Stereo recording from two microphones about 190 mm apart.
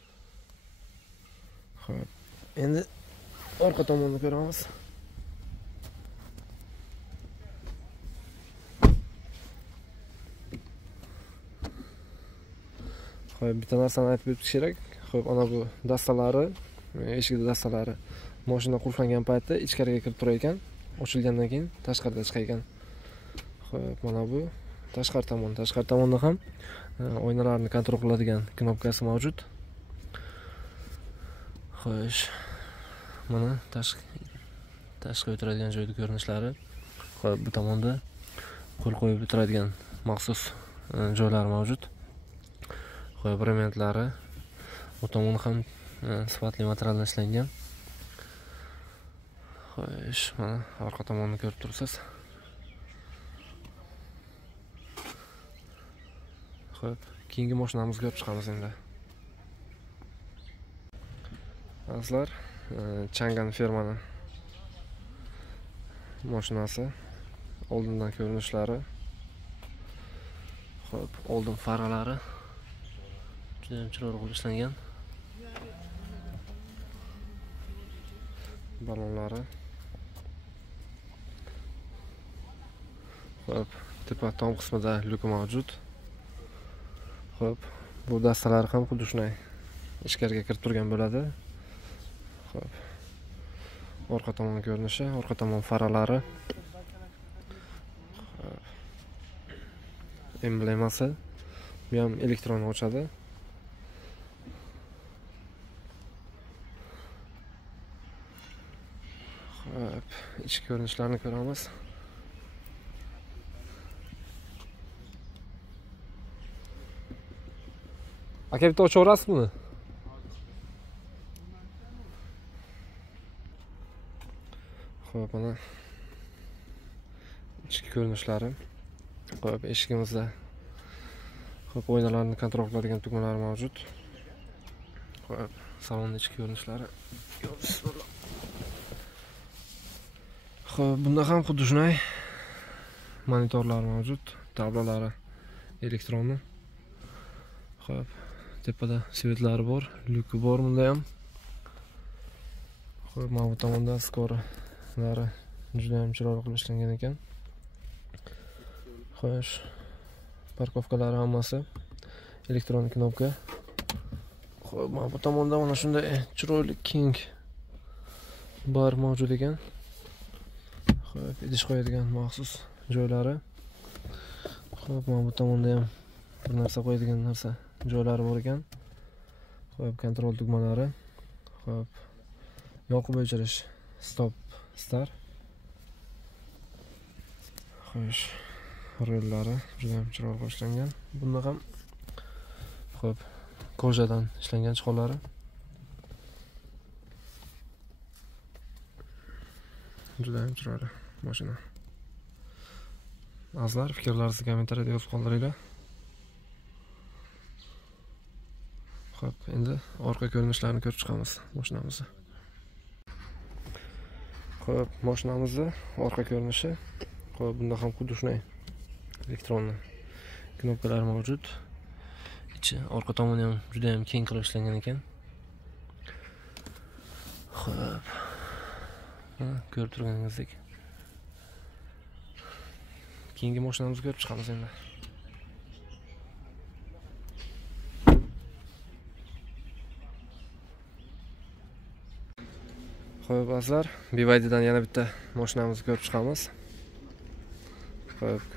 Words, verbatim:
Xo'p, endi orqa tomonni ko'ramiz. Xo'p, bitta narsani aytib o'tish kerak. Xo'p, ana bu dastalari, eshik dastalari mashina qulflangan paytda ichkariga kirib turar ekan, ochilgandan keyin tashqarida chiqar ekan. Xo'p, mana bu tashqari tomon. Tashqari tomonda ham oynalarni kontrol qiladigan knopkasi mavjud. Xo'sh, mana tashqi tashqi o'tiradigan joyda ko'rinishlari. Xo'p, bu tomonda qo'l qo'yib o'tiradigan maxsus joylar mavjud. Xo'p, rementlari bu tomoni ham sifatli materialdan ishlangan. Xo'sh, mana orqa tomonni ko'rib turibsiz. Xo'p, keyingi mashinamizga olib chiqamiz endi. Azizlar, Changan firmani mashinasi, oldindan ko'rinishlari. Xo'p, oldin faralari juda ham chiroyli qilib ishlangan. Balonlari. Xo'p, tepa tom qismida lyuk mavjud. Xo'p, bu dastalar ham xuddi shunday ichkariga kirib turgan bo'ladi. Xo'p. Orqa tomon ko'rinishi, orqa tomon faralari. Emblemasi. Bu ham elektron ochadi. Xo'p, ichki ko'rinishlarni ko'ramiz. Aka, bitta ochaverasiz buni? Xo'p, mana ichki ko'rinishlari. Xo'p, eshigimizda xo'p, oynalarni kontrol qiladigan tugmalar mavjud. Xo'p, salonning ichki ko'rinishlari. Xo'p, bunda ham xuddi shunday monitorlar mavjud, tablolar elektron. Xo'p, tepada svetlari bor, lyuki bor bunda ham. Xo'p, mana bu tomonda skorlari juda ham chiroyli qilib ishlangan ekan. Xo'sh, parkovkalari hammasi elektron knopka. Xo'p, mana bu tomonda mana shunday chiroyli keng bar mavjud ekan. Xo'p, idish qo'yadigan maxsus joylari. Xo'p, mana bu tomonda ham bir narsa qo'yadigan narsa joylari bor ekan. Xo'p, kontrol tugmalari. Xo'p, yoqib o'chirish, stop, start. Xo'sh, rollari juda ham chiroyli ishlangan. Bunda ham xo'p, kojadan ishlangan chiqolari. Juda ham chiroyli mashina. Azizlar, fikrlaringizni kommentariyada yozib qoldiringlar. Xo'p, endi orqa ko'rinishlarini ko'rib chiqamiz mashinamizni. Xo'p, mashinamizning orqa ko'rinishi. Xo'p, bunda ham xuddi shunday elektron knopkalar mavjud. Ichi orqa tomoni ham juda ham keng qilib ishlangan ekan. Xo'p. Mana ko'rib turganingizdek. Keyingi mashinamizni ko'rib chiqamiz endi. Xo'p, azizlar, B Y D'dan yana bitta mashinamizni ko'rib chiqamiz. Xo'p.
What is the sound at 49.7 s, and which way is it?
Speech, 5° left (ahead or behind).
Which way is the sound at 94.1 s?
Centre (ahead or behind).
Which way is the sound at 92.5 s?
5° right (ahead or behind).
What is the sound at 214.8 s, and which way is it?
Speech, 5° left (ahead or behind).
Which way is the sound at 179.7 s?
15° left (ahead or behind).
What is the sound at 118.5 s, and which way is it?
Speech, 10° left (ahead or behind).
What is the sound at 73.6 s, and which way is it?
Speech, 5° right (ahead or behind).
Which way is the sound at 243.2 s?
Centre (ahead or behind).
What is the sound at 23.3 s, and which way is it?
Speech, 5° left (ahead or behind).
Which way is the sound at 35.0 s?
Centre (ahead or behind).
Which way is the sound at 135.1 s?
Centre (ahead or behind).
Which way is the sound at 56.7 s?
Centre (ahead or behind).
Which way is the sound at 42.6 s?
Centre (ahead or behind).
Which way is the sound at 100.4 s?
5° left (ahead or behind).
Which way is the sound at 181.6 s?
10° left (ahead or behind).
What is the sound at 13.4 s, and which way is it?
Speech, 10° left (ahead or behind).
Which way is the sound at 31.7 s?
5° left (ahead or behind).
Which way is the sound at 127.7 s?
5° left (ahead or behind).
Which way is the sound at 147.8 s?
5° left (ahead or behind).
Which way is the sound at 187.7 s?
10° left (ahead or behind).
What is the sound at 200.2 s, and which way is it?
Speech, 10° left (ahead or behind).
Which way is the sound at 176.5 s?
5° left (ahead or behind).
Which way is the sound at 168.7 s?
Centre (ahead or behind).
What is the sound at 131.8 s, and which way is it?
Speech, 10° left (ahead or behind).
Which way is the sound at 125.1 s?
Centre (ahead or behind).